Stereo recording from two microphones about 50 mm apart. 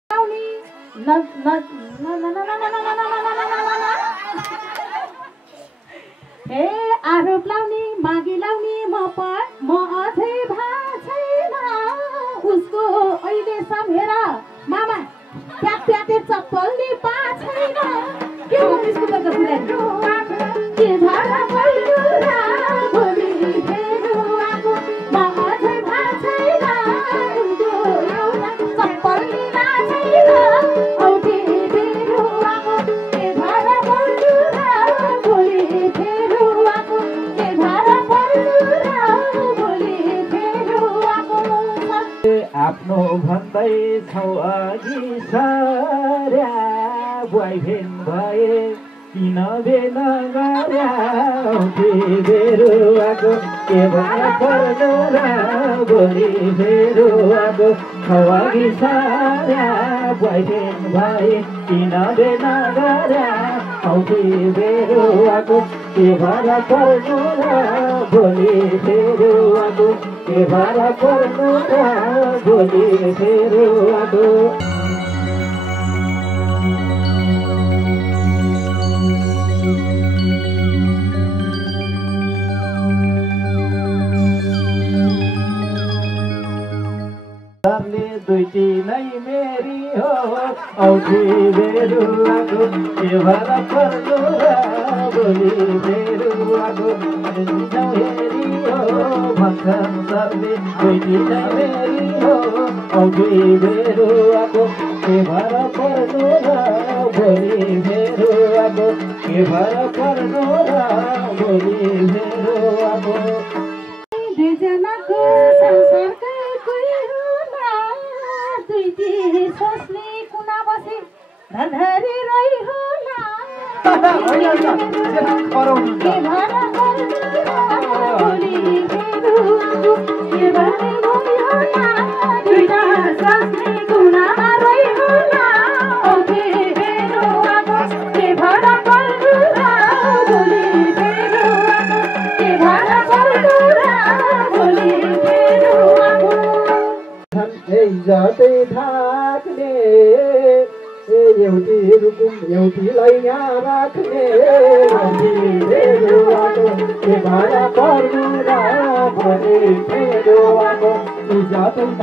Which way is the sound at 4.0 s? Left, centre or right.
Right.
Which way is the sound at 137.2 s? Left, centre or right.
Right.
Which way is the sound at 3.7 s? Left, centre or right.
Centre.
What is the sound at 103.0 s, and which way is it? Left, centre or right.
Music, centre.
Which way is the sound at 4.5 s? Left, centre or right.
Right.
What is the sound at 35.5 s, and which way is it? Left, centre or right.
Carnatic music, right.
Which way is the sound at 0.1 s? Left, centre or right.
Centre.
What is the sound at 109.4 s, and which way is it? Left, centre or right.
Speech, right.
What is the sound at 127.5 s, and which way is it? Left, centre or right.
Music, centre.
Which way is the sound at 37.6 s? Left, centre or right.
Centre.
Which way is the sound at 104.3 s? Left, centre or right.
Centre.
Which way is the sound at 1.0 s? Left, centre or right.
Centre.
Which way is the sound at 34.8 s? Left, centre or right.
Right.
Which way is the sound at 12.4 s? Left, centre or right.
Centre.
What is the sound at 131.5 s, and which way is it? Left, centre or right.
Music, centre.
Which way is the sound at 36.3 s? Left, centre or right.
Right.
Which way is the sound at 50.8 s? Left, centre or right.
Centre.